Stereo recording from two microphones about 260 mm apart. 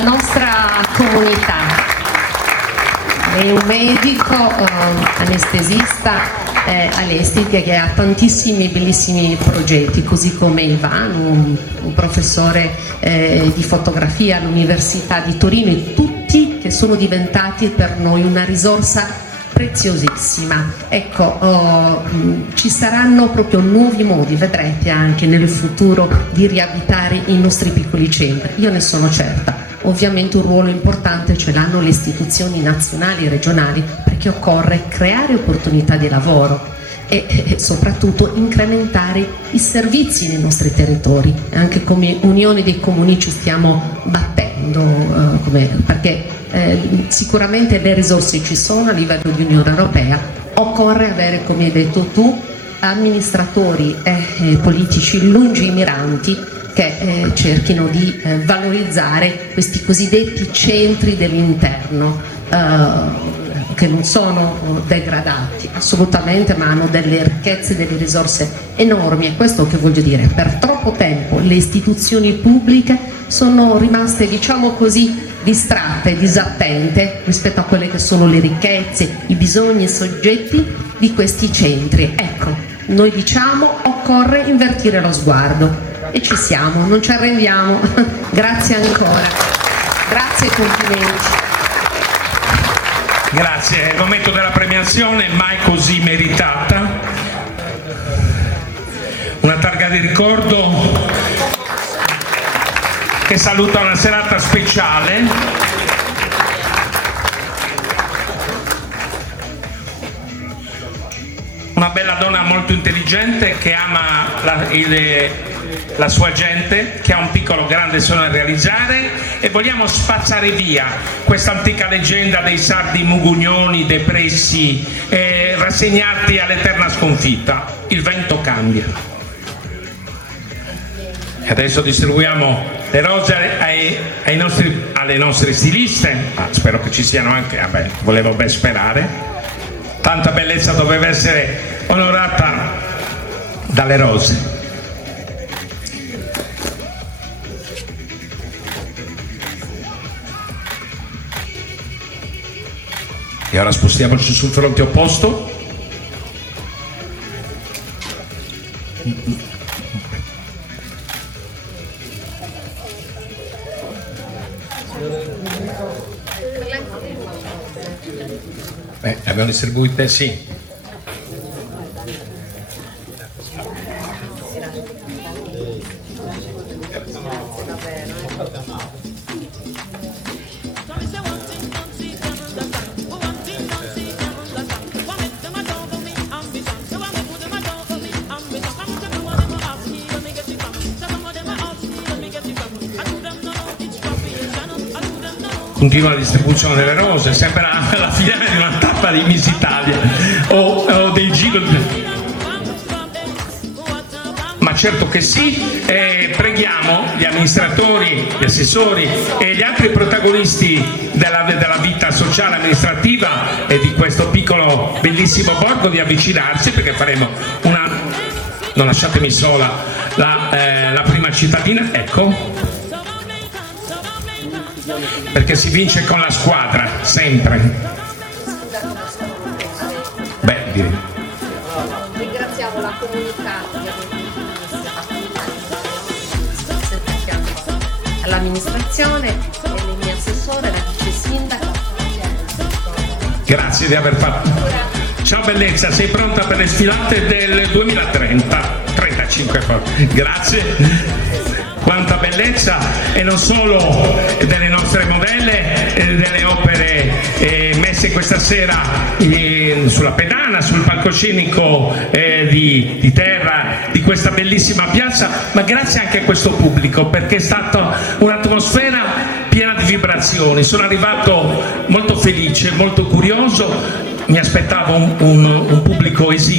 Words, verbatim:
La nostra comunità è un medico um, anestesista eh, all'Estica che ha tantissimi bellissimi progetti, così come Ivan, un, un professore eh, di fotografia all'Università di Torino, e tutti che sono diventati per noi una risorsa preziosissima. Ecco, oh, ci saranno proprio nuovi modi, vedrete anche nel futuro, di riabitare i nostri piccoli centri, io ne sono certa. Ovviamente un ruolo importante ce l'hanno le istituzioni nazionali e regionali, perché occorre creare opportunità di lavoro e, e soprattutto incrementare i servizi nei nostri territori. Anche come Unione dei Comuni ci stiamo battendo, uh, come, perché eh, sicuramente le risorse ci sono a livello di Unione Europea, occorre avere, come hai detto tu, amministratori e eh, politici lungimiranti che eh, cerchino di eh, valorizzare questi cosiddetti centri dell'interno, eh, che non sono degradati assolutamente, ma hanno delle ricchezze, delle risorse enormi. E questo che voglio dire, per troppo tempo le istituzioni pubbliche sono rimaste, diciamo così, distratte, disattente rispetto a quelle che sono le ricchezze, i bisogni e i soggetti di questi centri. Ecco, noi diciamo occorre invertire lo sguardo. E ci siamo, non ci arrendiamo. Grazie ancora, grazie e complimenti. Grazie, è il momento della premiazione, mai così meritata. Una targa di ricordo che saluta una serata speciale. Una bella donna molto intelligente che ama la, il, la sua gente, che ha un piccolo grande sogno da realizzare, e vogliamo spazzare via questa antica leggenda dei sardi mugugnoni, depressi, eh, rassegnati all'eterna sconfitta. Il vento cambia. E adesso distribuiamo le rose ai, ai nostri, alle nostre stiliste. Ah, spero che ci siano anche, vabbè, volevo ben sperare. Tanta bellezza doveva essere onorata dalle rose. E ora spostiamoci sul fronte opposto. Beh, abbiamo distribuite, sì. Continua la distribuzione delle rose, sembra la fiera di una tappa di Miss Italia o, o del giro, ma certo che sì. Eh, preghiamo gli amministratori, gli assessori e gli altri protagonisti della, della vita sociale amministrativa e di questo piccolo bellissimo borgo di avvicinarsi, perché faremo una, non lasciatemi sola, la, eh, la prima cittadina, ecco, perché si vince con la squadra, sempre. Beh, direi. Ringraziamo la comunità, all'amministrazione e le mie assessore, la vice sindaco. Grazie di aver fatto. Ciao bellezza, sei pronta per le sfilate del duemilatrenta? trentacinque forti. Grazie. Quanta bellezza, e non solo delle nostre modelle, eh, delle opere eh, messe questa sera eh, sulla pedana, sul palcoscenico eh, di, di terra di questa bellissima piazza, ma grazie anche a questo pubblico, perché è stata un'atmosfera piena di vibrazioni. Sono arrivato molto felice, molto curioso, mi aspettavo un, un, un pubblico esiguo.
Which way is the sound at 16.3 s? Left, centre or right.
Centre.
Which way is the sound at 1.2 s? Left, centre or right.
Centre.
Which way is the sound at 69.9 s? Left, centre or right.
Centre.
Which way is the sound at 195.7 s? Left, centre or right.
Centre.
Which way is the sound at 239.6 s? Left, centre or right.
Centre.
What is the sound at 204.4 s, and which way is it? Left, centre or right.
Music, centre.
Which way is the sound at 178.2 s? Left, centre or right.
Centre.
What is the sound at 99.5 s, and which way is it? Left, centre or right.
Speech, centre.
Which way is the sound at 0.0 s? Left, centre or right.
Centre.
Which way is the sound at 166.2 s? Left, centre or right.
Centre.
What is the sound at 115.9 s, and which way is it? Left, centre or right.
A man's voice, centre.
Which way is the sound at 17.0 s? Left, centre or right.
Centre.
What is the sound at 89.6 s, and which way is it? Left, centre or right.
Applause, centre.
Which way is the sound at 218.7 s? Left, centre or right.
Centre.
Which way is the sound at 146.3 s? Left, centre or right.
Centre.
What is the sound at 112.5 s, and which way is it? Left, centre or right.
Speech, centre.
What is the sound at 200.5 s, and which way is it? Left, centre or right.
Music, centre.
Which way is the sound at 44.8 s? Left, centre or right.
Left.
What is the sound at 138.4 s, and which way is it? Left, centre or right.
A man's voice, centre.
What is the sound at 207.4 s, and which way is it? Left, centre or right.
A man's voice, centre.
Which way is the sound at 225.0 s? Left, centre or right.
Centre.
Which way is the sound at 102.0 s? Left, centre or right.
Centre.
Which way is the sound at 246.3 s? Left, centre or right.
Centre.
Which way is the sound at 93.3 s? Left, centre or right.
Centre.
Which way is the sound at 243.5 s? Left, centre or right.
Centre.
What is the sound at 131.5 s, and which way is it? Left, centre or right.
A man's voice, centre.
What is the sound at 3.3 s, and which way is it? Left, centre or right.
A woman's voice, centre.